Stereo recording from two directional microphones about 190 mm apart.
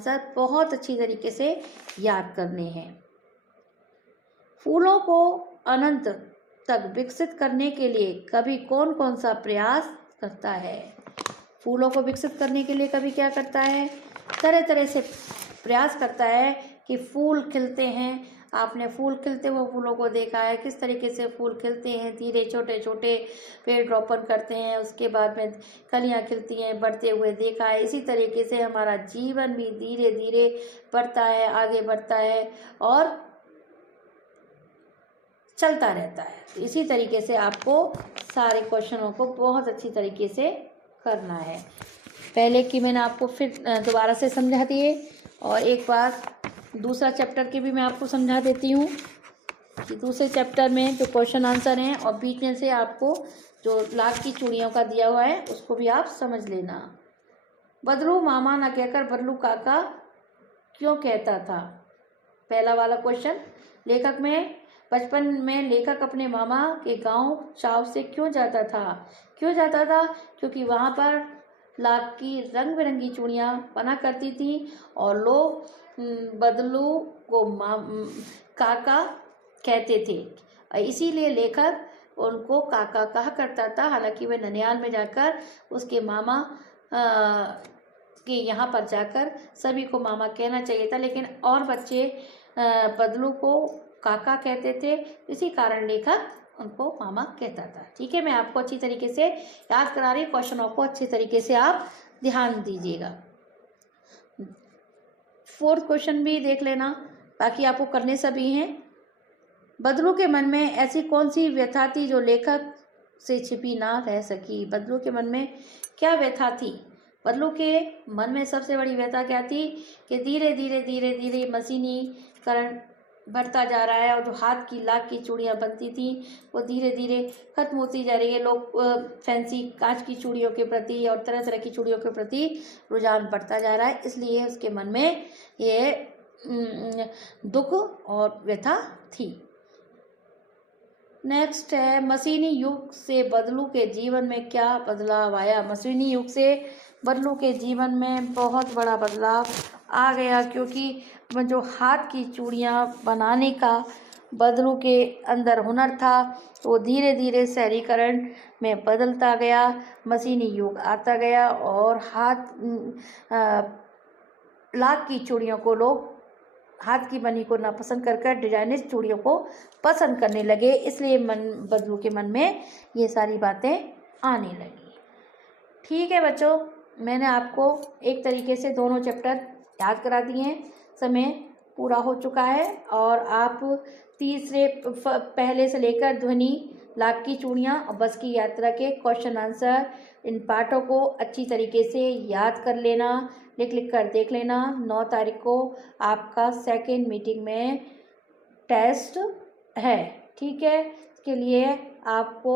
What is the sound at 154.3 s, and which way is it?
A woman's voice, 20° left (ahead or behind).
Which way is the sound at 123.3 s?
25° right (ahead or behind).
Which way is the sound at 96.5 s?
65° right (ahead or behind).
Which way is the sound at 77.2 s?
65° right (ahead or behind).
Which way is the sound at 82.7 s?
30° right (ahead or behind).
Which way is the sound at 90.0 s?
30° right (ahead or behind).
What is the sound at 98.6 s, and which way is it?
A woman's voice, 30° right (ahead or behind).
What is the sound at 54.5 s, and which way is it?
A woman's voice, 30° right (ahead or behind).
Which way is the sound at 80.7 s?
30° right (ahead or behind).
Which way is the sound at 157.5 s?
Centre (ahead or behind).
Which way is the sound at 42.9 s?
5° right (ahead or behind).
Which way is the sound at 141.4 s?
25° right (ahead or behind).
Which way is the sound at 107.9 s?
25° right (ahead or behind).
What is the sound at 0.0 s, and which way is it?
A woman's voice, 20° right (ahead or behind).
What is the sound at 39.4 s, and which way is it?
A woman's voice, 30° right (ahead or behind).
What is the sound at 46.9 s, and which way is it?
A woman's voice, 25° right (ahead or behind).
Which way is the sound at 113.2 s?
20° right (ahead or behind).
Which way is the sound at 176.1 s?
15° right (ahead or behind).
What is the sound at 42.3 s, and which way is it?
Speech, 25° left (ahead or behind).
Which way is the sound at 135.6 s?
25° right (ahead or behind).